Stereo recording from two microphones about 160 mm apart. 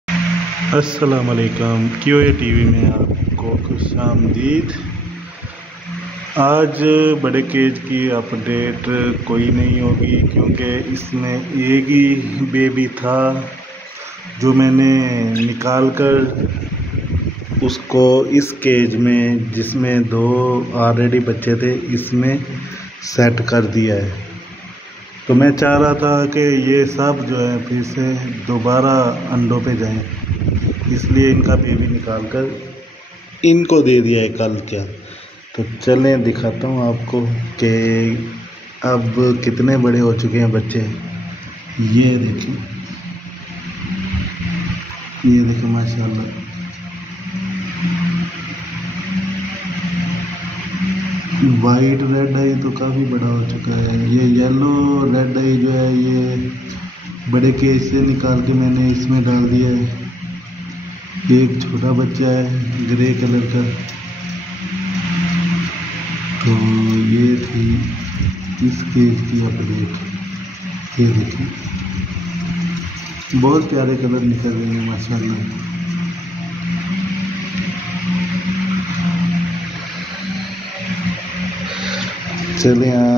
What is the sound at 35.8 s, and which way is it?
A man's voice, 25° left (ahead or behind).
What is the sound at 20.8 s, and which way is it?
A man's voice, 10° left (ahead or behind).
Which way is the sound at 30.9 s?
20° right (ahead or behind).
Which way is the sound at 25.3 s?
15° left (ahead or behind).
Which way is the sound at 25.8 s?
10° right (ahead or behind).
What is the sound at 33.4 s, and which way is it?
A man's voice, 45° left (ahead or behind).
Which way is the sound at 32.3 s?
5° right (ahead or behind).